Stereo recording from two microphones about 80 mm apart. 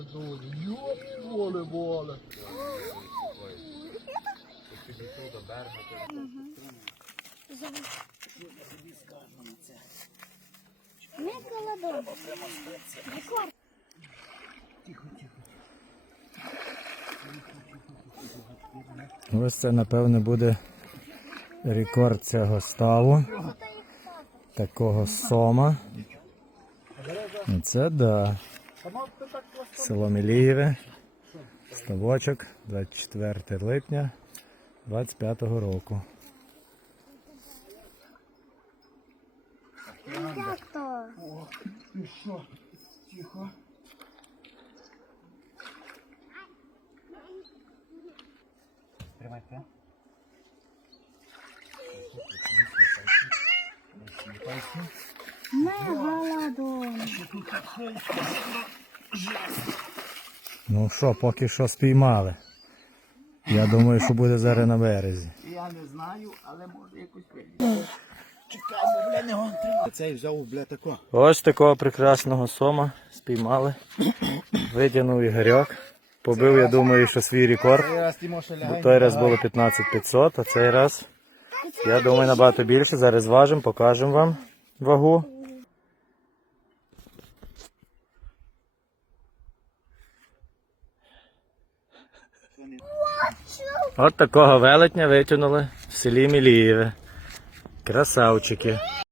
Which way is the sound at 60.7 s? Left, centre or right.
Left.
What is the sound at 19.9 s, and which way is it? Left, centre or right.
Speech, left.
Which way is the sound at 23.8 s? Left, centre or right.
Left.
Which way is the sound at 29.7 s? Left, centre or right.
Left.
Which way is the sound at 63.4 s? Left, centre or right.
Left.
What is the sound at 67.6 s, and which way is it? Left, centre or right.
Speech, left.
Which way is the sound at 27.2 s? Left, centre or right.
Left.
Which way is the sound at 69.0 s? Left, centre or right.
Left.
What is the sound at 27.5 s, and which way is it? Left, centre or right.
Speech, left.